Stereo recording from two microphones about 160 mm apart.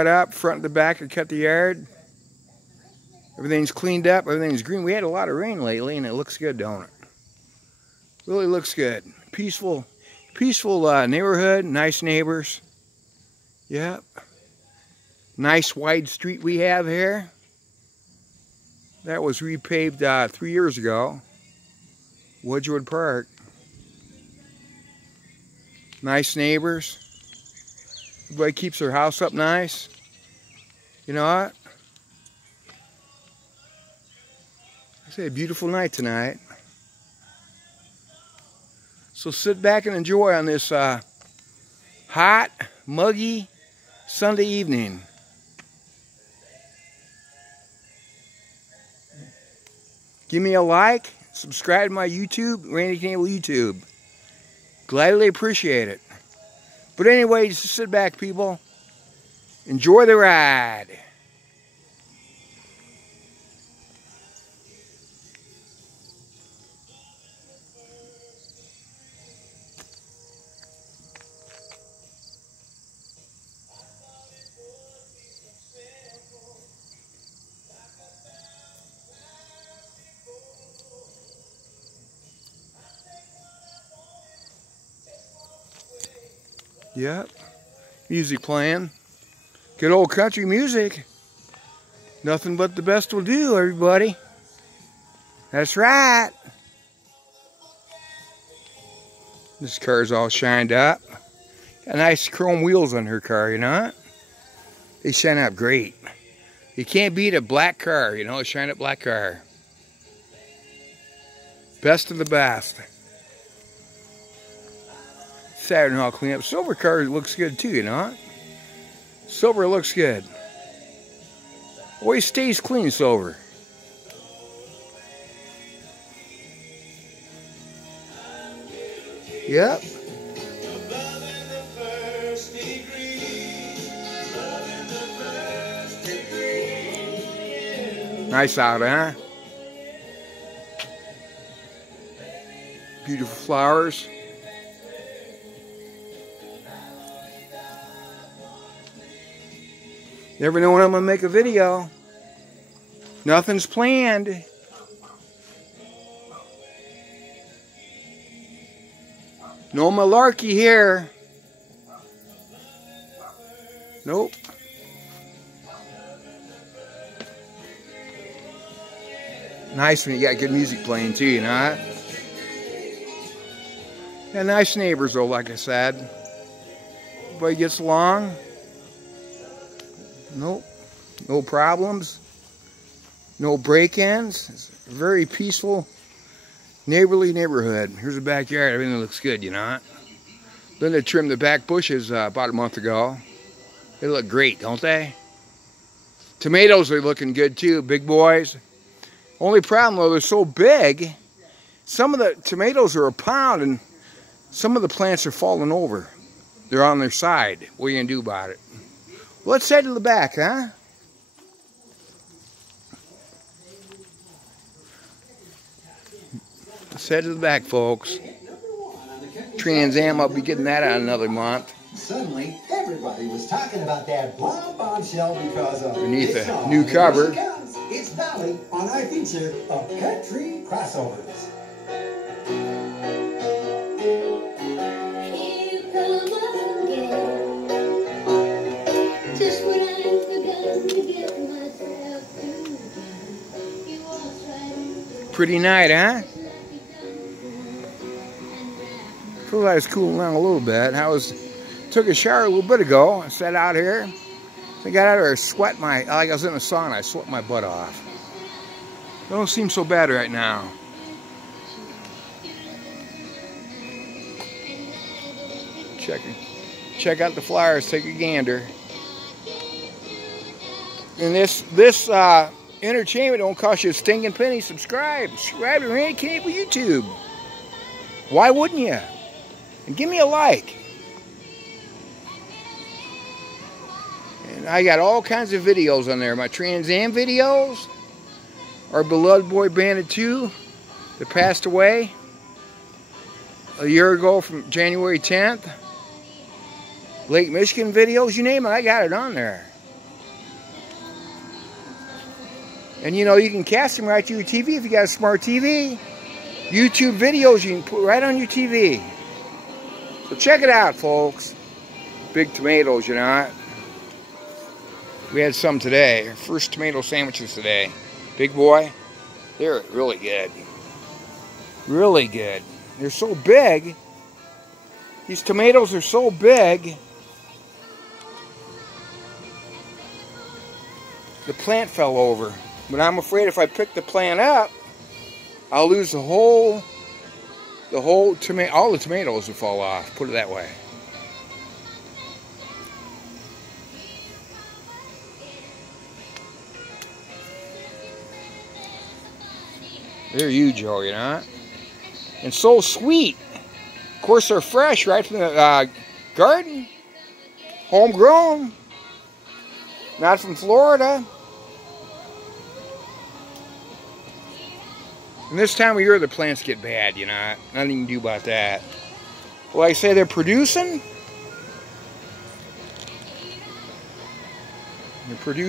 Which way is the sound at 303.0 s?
5° right (ahead or behind).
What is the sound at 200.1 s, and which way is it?
Speech, 15° right (ahead or behind).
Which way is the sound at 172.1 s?
70° right (ahead or behind).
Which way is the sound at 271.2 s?
15° right (ahead or behind).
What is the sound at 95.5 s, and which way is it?
Speech, 10° right (ahead or behind).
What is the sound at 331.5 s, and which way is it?
Speech, 10° left (ahead or behind).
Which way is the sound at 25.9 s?
5° right (ahead or behind).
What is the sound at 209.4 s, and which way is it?
Speech, 20° right (ahead or behind).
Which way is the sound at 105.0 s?
20° right (ahead or behind).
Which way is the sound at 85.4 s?
Centre (ahead or behind).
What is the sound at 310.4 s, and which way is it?
Speech, 15° right (ahead or behind).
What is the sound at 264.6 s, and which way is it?
Music, 50° right (ahead or behind).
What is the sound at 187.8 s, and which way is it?
Speech, 20° right (ahead or behind).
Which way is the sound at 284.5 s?
Centre (ahead or behind).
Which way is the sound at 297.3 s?
10° right (ahead or behind).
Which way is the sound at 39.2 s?
5° left (ahead or behind).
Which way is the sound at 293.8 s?
10° right (ahead or behind).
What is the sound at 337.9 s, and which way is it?
Speech, 5° left (ahead or behind).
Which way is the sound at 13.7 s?
5° right (ahead or behind).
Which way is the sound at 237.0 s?
5° left (ahead or behind).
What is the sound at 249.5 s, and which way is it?
Speech, 15° right (ahead or behind).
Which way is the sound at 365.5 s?
Centre (ahead or behind).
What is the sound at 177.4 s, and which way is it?
Speech, 5° right (ahead or behind).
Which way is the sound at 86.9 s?
15° right (ahead or behind).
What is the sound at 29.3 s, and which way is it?
Speech, 5° left (ahead or behind).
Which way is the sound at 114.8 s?
15° left (ahead or behind).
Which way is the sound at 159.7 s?
5° right (ahead or behind).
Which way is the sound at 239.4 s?
60° left (ahead or behind).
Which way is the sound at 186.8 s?
25° right (ahead or behind).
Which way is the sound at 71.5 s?
5° right (ahead or behind).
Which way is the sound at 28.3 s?
10° right (ahead or behind).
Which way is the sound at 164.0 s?
10° right (ahead or behind).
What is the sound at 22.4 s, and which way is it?
Speech, 15° right (ahead or behind).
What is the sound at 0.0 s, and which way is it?
Speech, 5° right (ahead or behind).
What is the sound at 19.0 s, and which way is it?
Speech, 5° right (ahead or behind).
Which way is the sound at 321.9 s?
10° left (ahead or behind).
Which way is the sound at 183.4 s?
25° right (ahead or behind).